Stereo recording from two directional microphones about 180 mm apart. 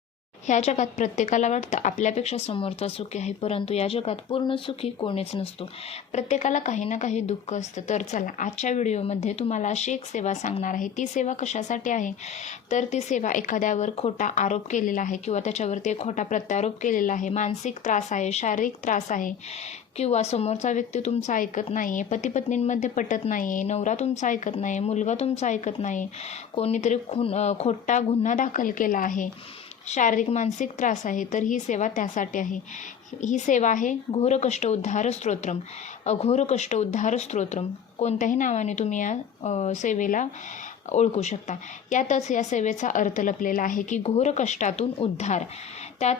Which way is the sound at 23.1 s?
45° left (ahead or behind).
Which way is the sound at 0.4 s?
40° left (ahead or behind).